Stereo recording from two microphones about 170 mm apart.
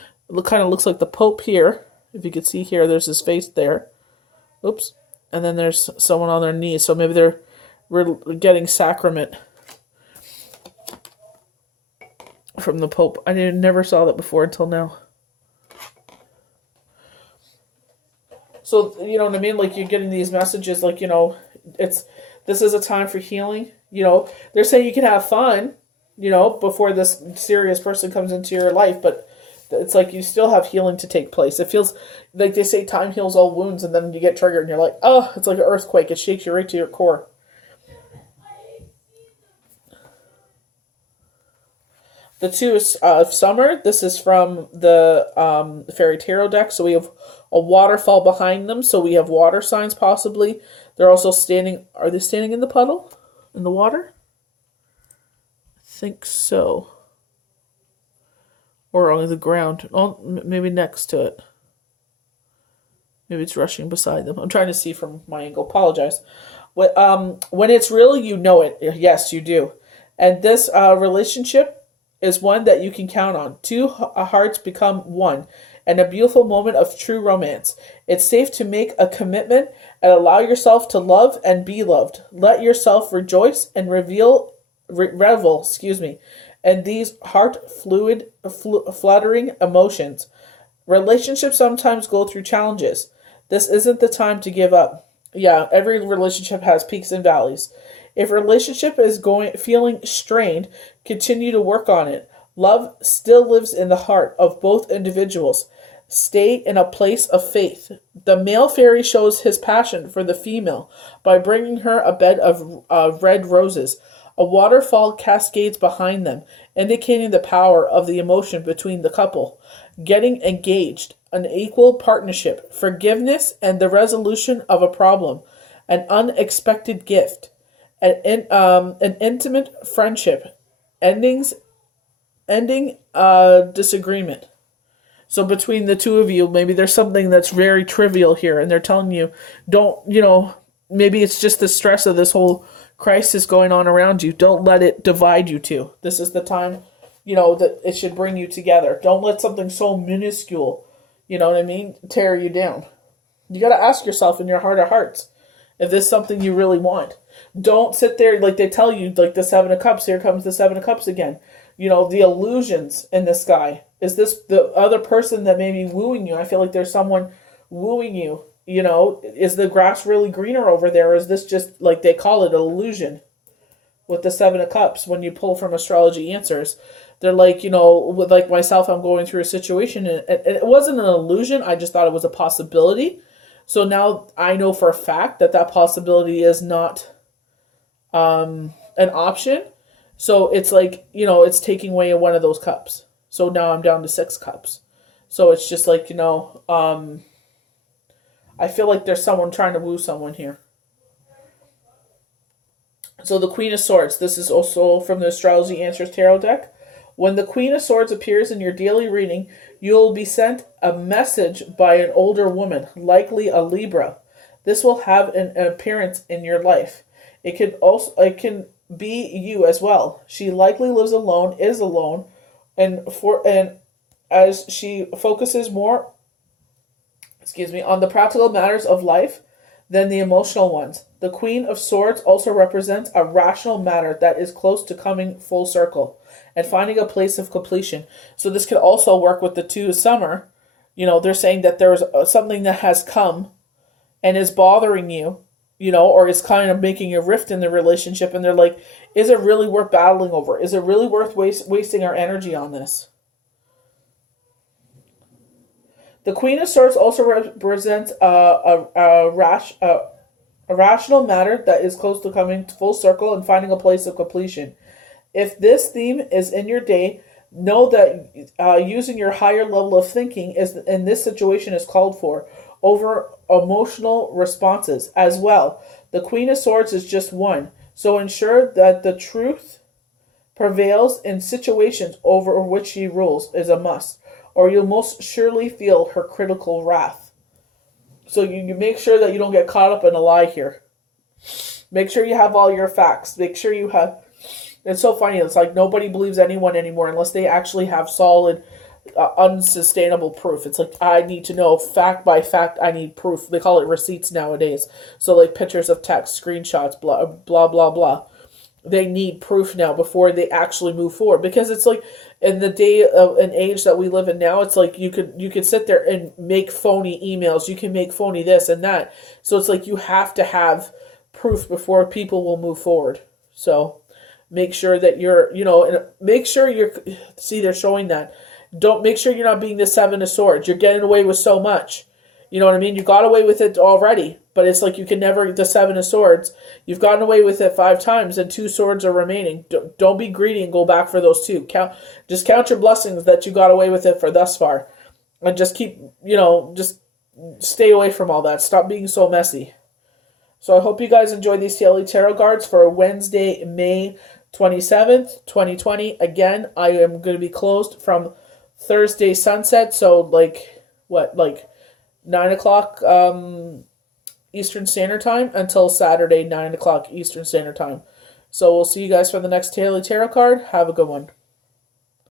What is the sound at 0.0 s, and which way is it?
Speech, 50° left (ahead or behind).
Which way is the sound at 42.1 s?
40° left (ahead or behind).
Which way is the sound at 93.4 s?
40° left (ahead or behind).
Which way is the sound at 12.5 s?
70° left (ahead or behind).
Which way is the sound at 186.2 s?
40° left (ahead or behind).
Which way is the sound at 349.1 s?
35° left (ahead or behind).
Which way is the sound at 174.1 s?
50° left (ahead or behind).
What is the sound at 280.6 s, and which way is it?
Speech, 45° left (ahead or behind).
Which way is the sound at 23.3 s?
40° left (ahead or behind).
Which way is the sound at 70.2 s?
40° left (ahead or behind).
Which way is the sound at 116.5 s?
35° left (ahead or behind).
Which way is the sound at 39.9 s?
30° left (ahead or behind).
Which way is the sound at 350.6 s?
35° left (ahead or behind).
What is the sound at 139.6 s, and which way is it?
Speech, 60° left (ahead or behind).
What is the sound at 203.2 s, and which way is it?
Speech, 50° left (ahead or behind).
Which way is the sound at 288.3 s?
40° left (ahead or behind).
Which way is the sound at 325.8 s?
35° left (ahead or behind).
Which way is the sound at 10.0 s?
55° left (ahead or behind).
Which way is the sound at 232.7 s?
45° left (ahead or behind).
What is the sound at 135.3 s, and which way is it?
Speech, 50° left (ahead or behind).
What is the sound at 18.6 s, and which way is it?
Speech, 25° left (ahead or behind).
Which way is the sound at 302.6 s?
25° left (ahead or behind).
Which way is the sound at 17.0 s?
45° left (ahead or behind).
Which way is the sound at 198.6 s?
40° left (ahead or behind).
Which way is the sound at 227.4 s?
45° left (ahead or behind).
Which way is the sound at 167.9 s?
40° left (ahead or behind).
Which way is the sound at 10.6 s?
30° left (ahead or behind).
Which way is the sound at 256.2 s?
50° left (ahead or behind).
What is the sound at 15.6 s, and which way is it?
Dishes, 10° left (ahead or behind).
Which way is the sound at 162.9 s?
40° left (ahead or behind).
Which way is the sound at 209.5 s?
50° left (ahead or behind).